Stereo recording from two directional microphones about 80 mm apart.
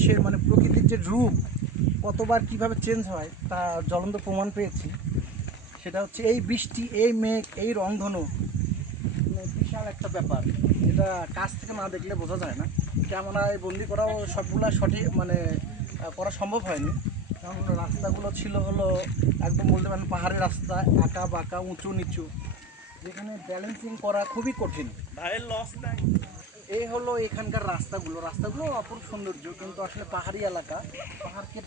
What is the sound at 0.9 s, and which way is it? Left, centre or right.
Speech, right.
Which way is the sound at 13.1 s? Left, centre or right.
Right.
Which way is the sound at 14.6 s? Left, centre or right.
Centre.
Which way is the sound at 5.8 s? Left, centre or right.
Right.